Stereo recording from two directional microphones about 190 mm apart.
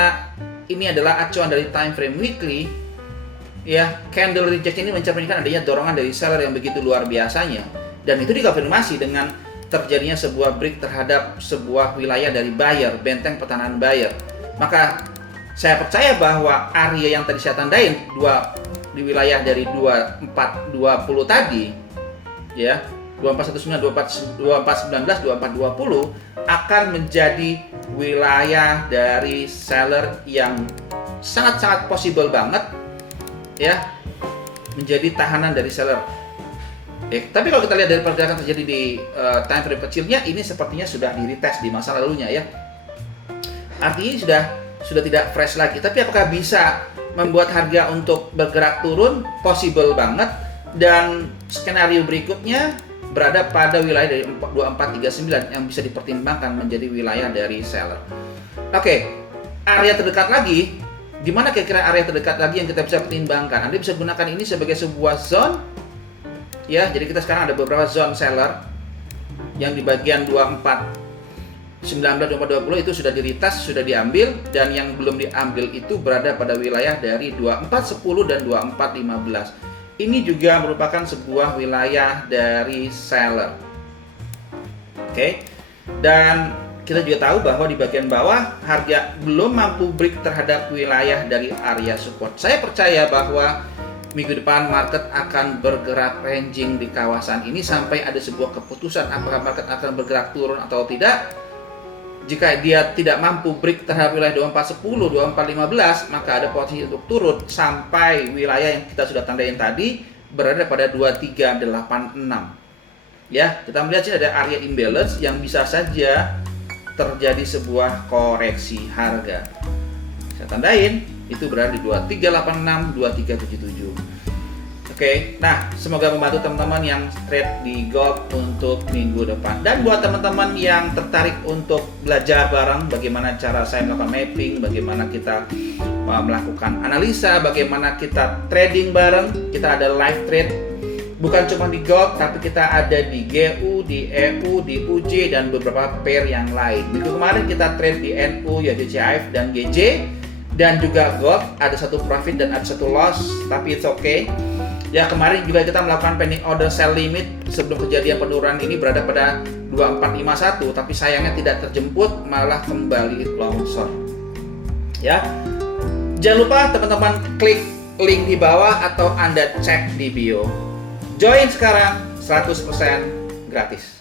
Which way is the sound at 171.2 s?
50° left (ahead or behind).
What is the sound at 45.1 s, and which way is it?
A man's voice, 50° left (ahead or behind).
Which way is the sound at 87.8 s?
50° left (ahead or behind).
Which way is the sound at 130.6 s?
50° left (ahead or behind).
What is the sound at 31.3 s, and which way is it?
Speech, 50° left (ahead or behind).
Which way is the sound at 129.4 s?
50° left (ahead or behind).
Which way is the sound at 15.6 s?
50° left (ahead or behind).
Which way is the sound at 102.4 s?
50° left (ahead or behind).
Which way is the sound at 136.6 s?
50° left (ahead or behind).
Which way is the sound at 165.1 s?
50° left (ahead or behind).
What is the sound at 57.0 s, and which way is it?
A man's voice, 50° left (ahead or behind).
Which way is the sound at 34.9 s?
50° left (ahead or behind).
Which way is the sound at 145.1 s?
50° left (ahead or behind).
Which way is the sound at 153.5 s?
45° left (ahead or behind).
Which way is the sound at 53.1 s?
50° left (ahead or behind).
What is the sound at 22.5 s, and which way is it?
Speech, 50° left (ahead or behind).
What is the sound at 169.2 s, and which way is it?
Speech, 50° left (ahead or behind).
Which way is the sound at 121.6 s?
50° left (ahead or behind).